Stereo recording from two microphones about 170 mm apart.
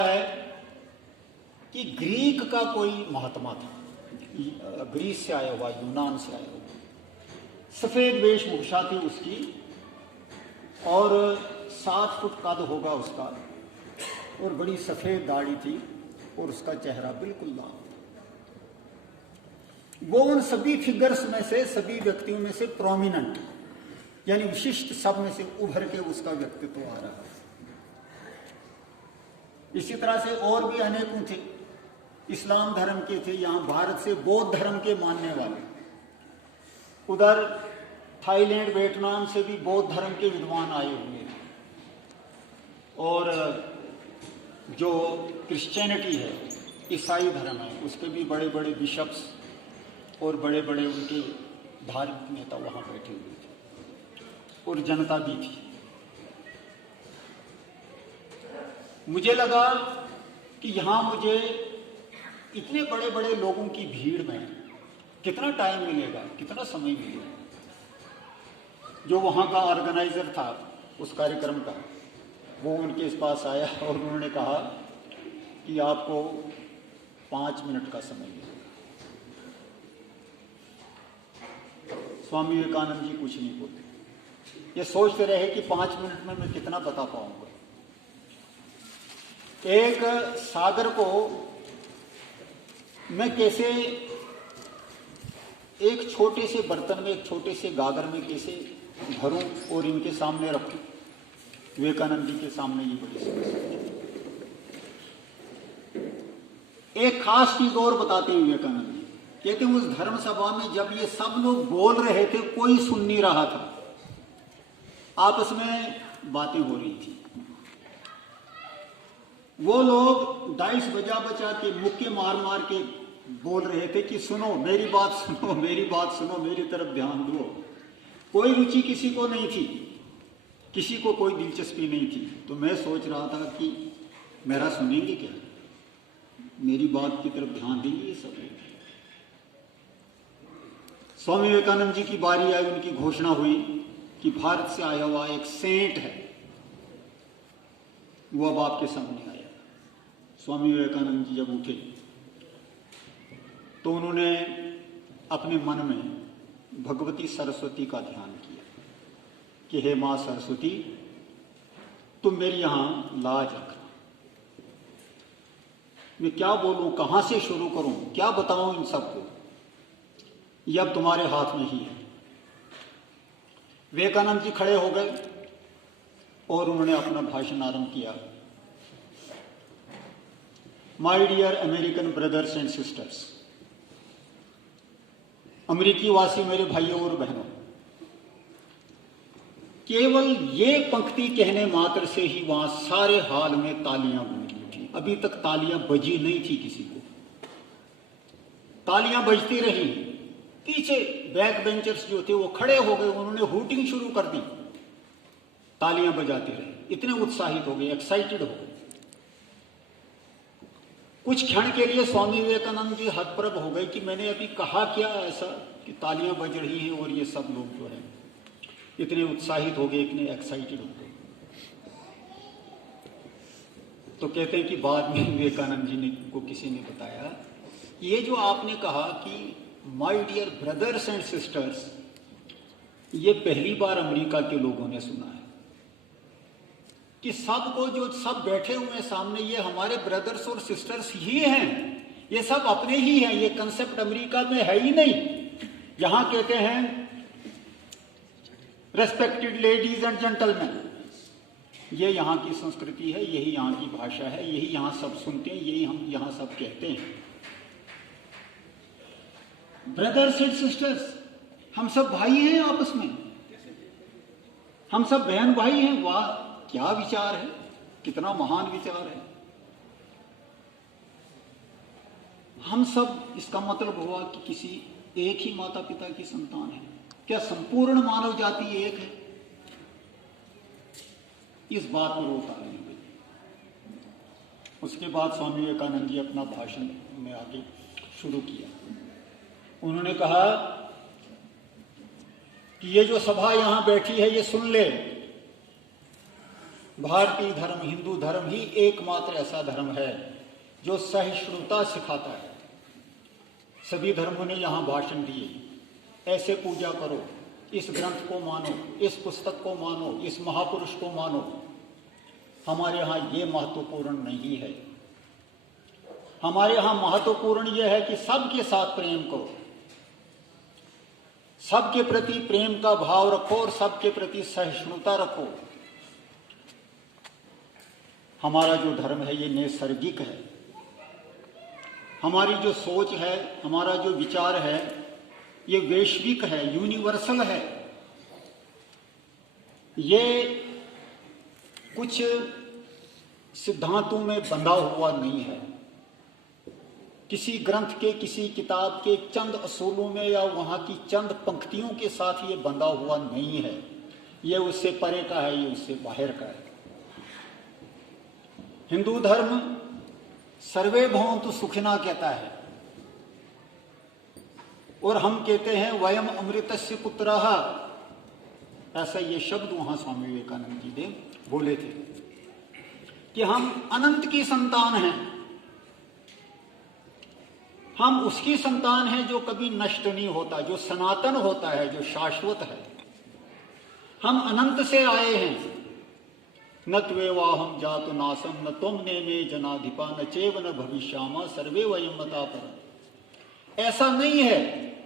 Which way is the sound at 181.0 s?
25° left (ahead or behind).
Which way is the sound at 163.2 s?
25° left (ahead or behind).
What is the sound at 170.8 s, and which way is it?
A man's voice, 25° left (ahead or behind).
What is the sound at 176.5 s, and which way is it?
A man's voice, 25° left (ahead or behind).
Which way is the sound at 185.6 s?
30° left (ahead or behind).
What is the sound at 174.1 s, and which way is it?
A man's voice, 25° left (ahead or behind).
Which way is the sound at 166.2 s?
25° left (ahead or behind).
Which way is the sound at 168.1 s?
25° left (ahead or behind).